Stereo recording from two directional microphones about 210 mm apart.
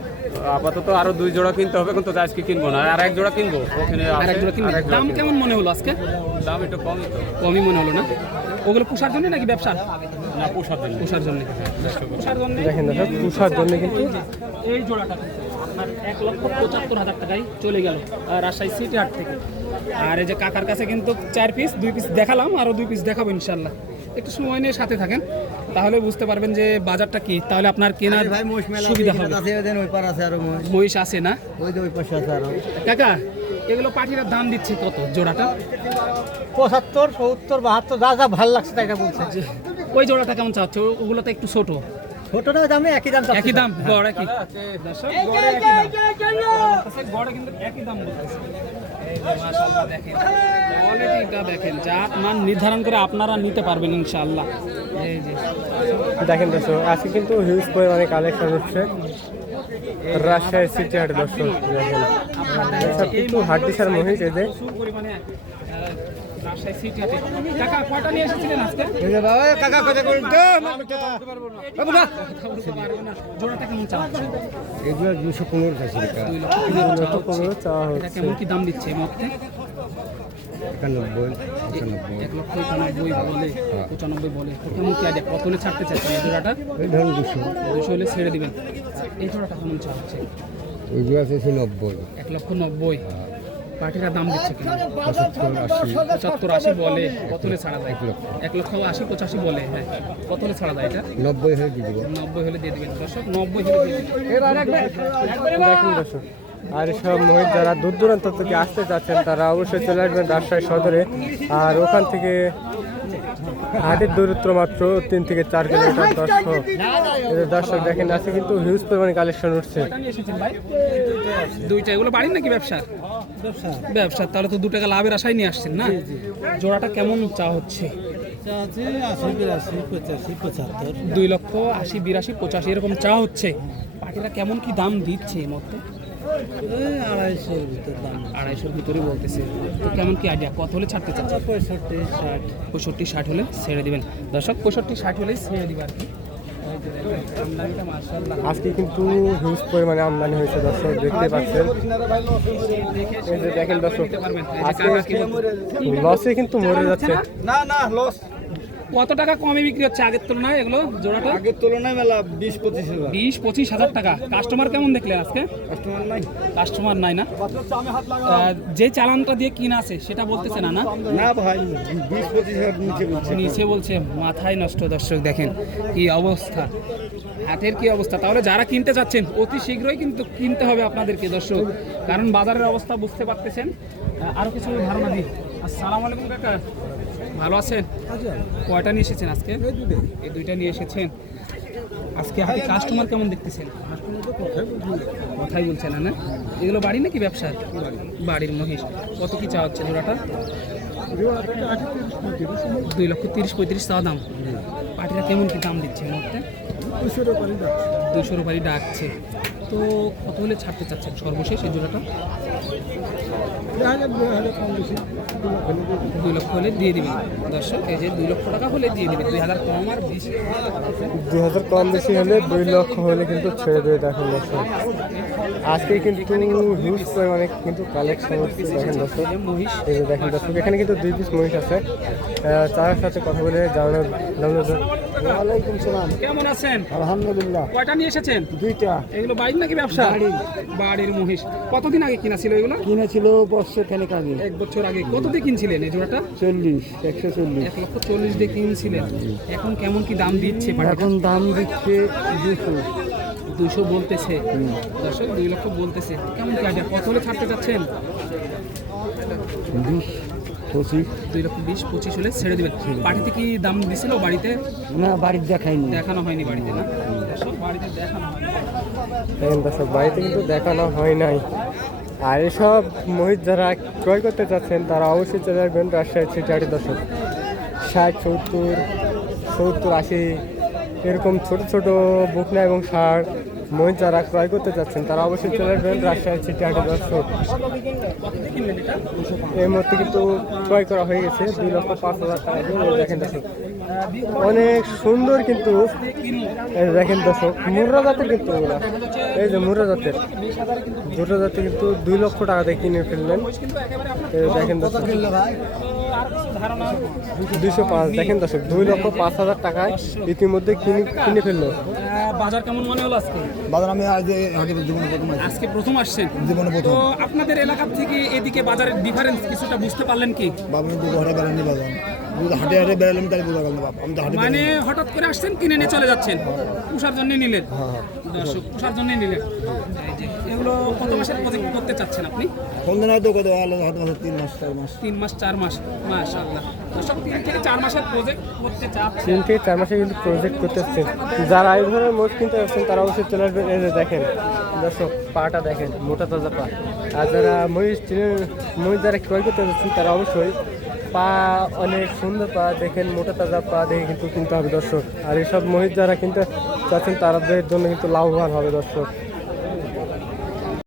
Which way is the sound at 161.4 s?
35° right (ahead or behind).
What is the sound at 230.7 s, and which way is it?
Speech, 5° left (ahead or behind).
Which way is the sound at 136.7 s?
40° right (ahead or behind).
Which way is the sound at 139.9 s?
45° right (ahead or behind).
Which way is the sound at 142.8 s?
45° right (ahead or behind).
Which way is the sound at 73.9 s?
50° right (ahead or behind).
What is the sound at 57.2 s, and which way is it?
Speech, 5° left (ahead or behind).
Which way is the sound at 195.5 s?
50° left (ahead or behind).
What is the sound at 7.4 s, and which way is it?
Speech, 50° right (ahead or behind).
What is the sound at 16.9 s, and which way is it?
Speech, 45° right (ahead or behind).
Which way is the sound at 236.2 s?
55° left (ahead or behind).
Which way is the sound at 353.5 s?
10° left (ahead or behind).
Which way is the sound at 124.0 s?
45° right (ahead or behind).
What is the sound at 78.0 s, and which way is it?
Speech, 50° right (ahead or behind).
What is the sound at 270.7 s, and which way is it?
Speech, 10° left (ahead or behind).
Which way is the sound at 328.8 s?
60° left (ahead or behind).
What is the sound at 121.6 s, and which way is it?
Speech, 55° right (ahead or behind).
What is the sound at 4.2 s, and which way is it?
Speech, 50° right (ahead or behind).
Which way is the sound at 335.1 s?
55° left (ahead or behind).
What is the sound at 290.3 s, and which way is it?
Speech, 5° left (ahead or behind).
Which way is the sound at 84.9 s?
50° right (ahead or behind).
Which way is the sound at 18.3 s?
25° right (ahead or behind).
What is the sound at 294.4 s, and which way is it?
A man's voice, centre (ahead or behind).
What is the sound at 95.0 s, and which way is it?
Speech, 35° right (ahead or behind).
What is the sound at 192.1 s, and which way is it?
Speech, 60° left (ahead or behind).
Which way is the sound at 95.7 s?
50° right (ahead or behind).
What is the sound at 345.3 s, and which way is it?
Speech, 5° left (ahead or behind).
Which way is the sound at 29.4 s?
55° left (ahead or behind).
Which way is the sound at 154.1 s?
55° left (ahead or behind).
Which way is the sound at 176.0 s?
50° right (ahead or behind).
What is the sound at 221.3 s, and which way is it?
Speech, 15° left (ahead or behind).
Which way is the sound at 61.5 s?
45° right (ahead or behind).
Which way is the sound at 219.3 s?
55° left (ahead or behind).